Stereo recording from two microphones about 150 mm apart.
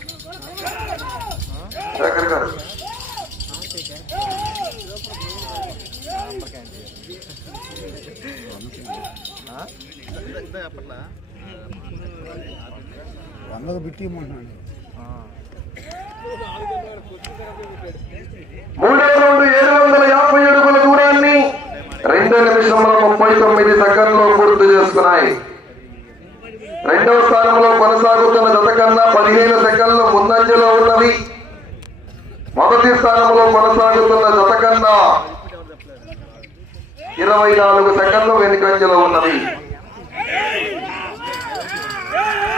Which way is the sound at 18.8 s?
15° right (ahead or behind).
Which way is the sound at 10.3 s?
25° right (ahead or behind).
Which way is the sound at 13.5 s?
40° left (ahead or behind).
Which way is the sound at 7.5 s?
10° right (ahead or behind).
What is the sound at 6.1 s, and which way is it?
Rattle, 15° right (ahead or behind).